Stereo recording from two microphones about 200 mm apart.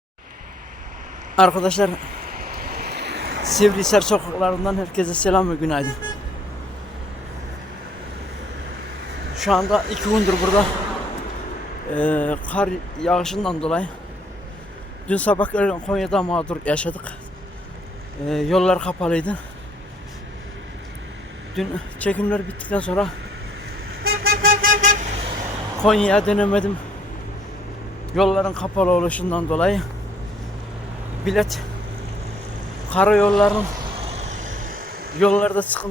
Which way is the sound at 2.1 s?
45° right (ahead or behind).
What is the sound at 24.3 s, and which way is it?
Vehicle, 45° right (ahead or behind).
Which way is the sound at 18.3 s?
Centre (ahead or behind).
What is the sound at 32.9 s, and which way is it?
Speech, 5° left (ahead or behind).